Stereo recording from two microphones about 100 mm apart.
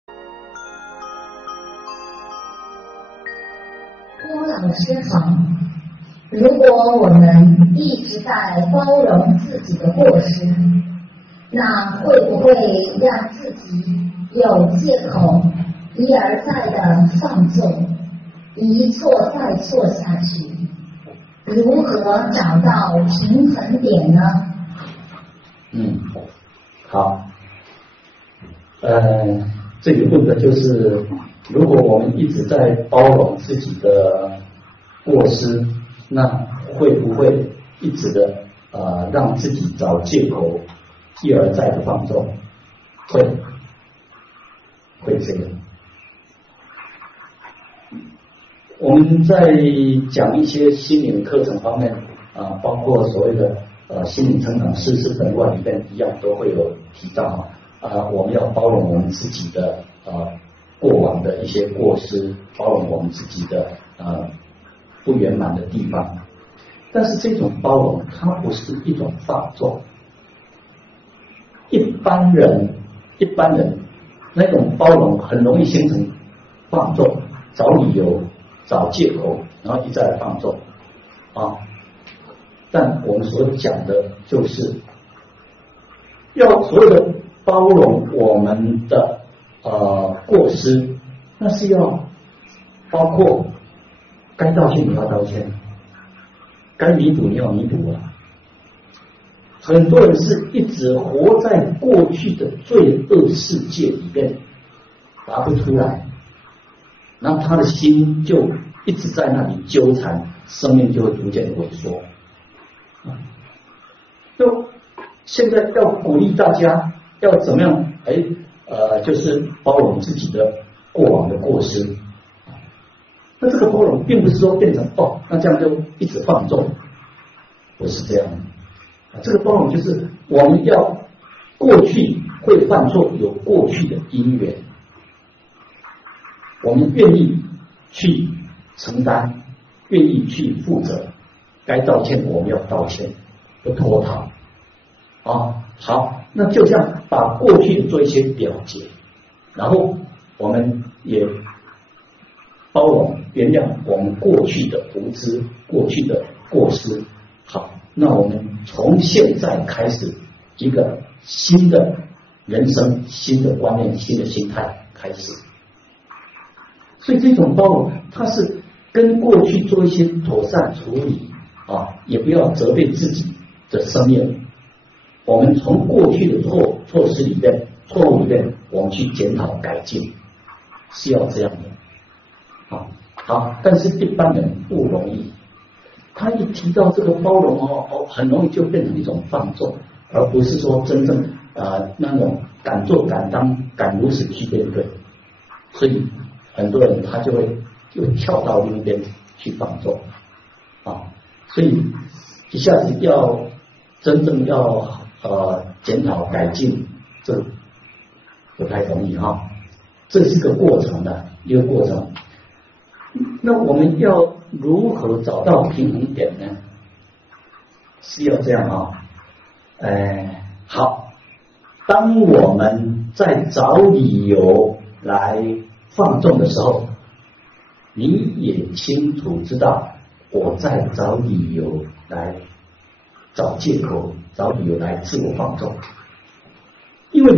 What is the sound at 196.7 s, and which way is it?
A man's voice, centre (ahead or behind).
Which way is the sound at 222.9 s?
Centre (ahead or behind).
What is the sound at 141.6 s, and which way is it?
Speech, centre (ahead or behind).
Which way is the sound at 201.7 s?
Centre (ahead or behind).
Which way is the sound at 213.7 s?
Centre (ahead or behind).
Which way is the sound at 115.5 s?
Centre (ahead or behind).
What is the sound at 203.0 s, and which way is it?
A man's voice, centre (ahead or behind).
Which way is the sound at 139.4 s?
Centre (ahead or behind).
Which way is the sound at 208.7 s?
Centre (ahead or behind).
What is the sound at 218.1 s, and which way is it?
A man's voice, centre (ahead or behind).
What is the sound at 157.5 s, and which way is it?
A man's voice, centre (ahead or behind).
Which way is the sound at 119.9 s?
Centre (ahead or behind).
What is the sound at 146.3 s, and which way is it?
A man's voice, centre (ahead or behind).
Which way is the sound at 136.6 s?
Centre (ahead or behind).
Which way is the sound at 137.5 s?
Centre (ahead or behind).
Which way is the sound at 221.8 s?
Centre (ahead or behind).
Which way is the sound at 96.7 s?
Centre (ahead or behind).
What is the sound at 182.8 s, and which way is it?
Drawer open or close, centre (ahead or behind).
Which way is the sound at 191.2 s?
Centre (ahead or behind).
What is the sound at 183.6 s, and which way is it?
Speech, centre (ahead or behind).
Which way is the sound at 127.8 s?
Centre (ahead or behind).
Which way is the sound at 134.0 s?
Centre (ahead or behind).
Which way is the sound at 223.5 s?
Centre (ahead or behind).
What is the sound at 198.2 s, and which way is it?
A man's voice, centre (ahead or behind).